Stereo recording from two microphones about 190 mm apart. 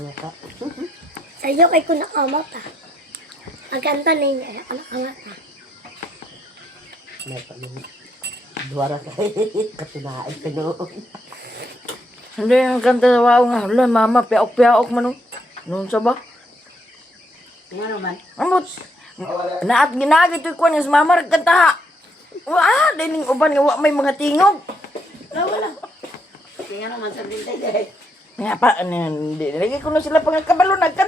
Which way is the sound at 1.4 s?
50° right (ahead or behind).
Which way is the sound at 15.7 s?
5° left (ahead or behind).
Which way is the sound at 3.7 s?
60° right (ahead or behind).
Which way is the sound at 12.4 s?
Centre (ahead or behind).